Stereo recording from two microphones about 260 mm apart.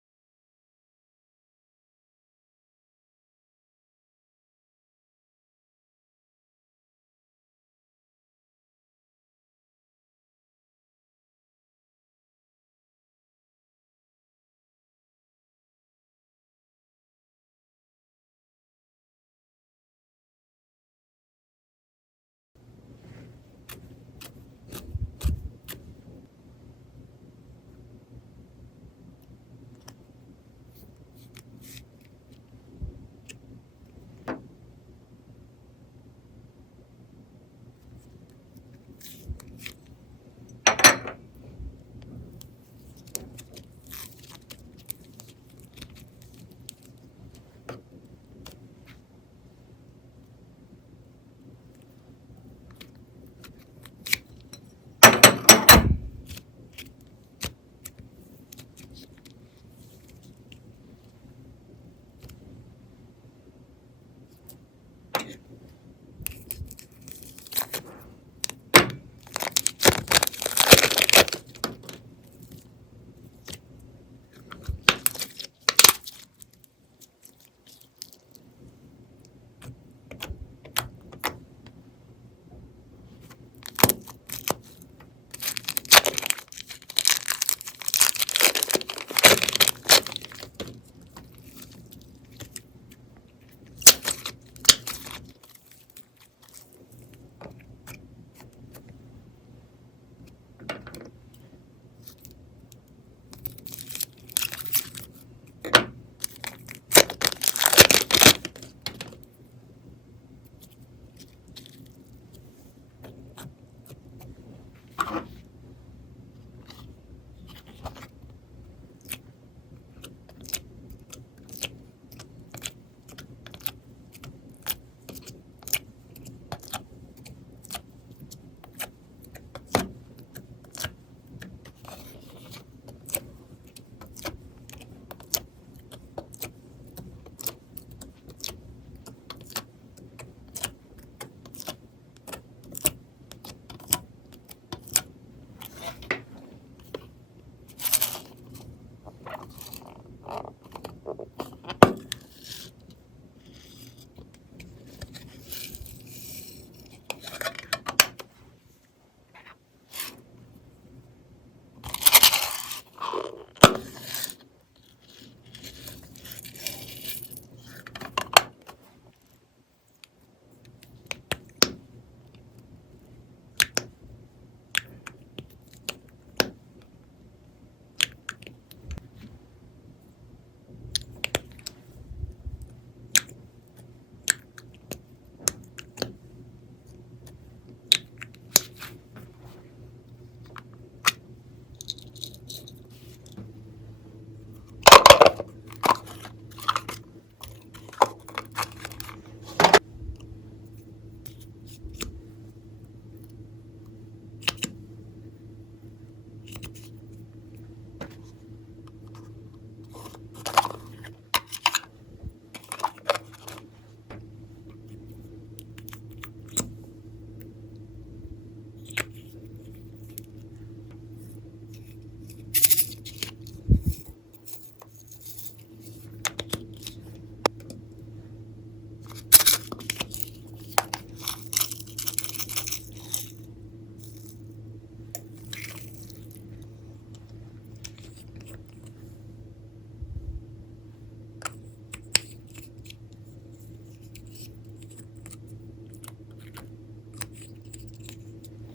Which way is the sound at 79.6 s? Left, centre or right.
Centre.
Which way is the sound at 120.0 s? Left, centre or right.
Centre.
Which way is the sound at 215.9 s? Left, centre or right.
Centre.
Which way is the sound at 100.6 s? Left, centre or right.
Centre.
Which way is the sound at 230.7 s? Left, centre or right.
Centre.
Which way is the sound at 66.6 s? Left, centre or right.
Centre.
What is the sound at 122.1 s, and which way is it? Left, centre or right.
Computer keyboard, centre.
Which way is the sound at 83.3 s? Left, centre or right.
Centre.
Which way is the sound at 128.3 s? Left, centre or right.
Centre.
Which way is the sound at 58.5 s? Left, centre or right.
Centre.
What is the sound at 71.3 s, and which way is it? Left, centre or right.
Crumpling, centre.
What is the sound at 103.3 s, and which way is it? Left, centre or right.
Crunch, centre.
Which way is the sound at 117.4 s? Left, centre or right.
Centre.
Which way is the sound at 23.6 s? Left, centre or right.
Centre.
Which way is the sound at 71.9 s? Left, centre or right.
Centre.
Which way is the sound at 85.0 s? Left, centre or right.
Centre.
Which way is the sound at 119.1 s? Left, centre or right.
Centre.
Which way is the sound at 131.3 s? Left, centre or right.
Centre.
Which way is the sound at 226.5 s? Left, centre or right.
Centre.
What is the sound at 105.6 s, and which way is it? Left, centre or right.
Tick-tock, centre.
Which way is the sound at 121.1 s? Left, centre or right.
Centre.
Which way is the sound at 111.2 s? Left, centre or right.
Centre.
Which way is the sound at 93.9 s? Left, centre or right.
Centre.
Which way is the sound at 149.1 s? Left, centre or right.
Centre.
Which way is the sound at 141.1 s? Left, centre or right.
Centre.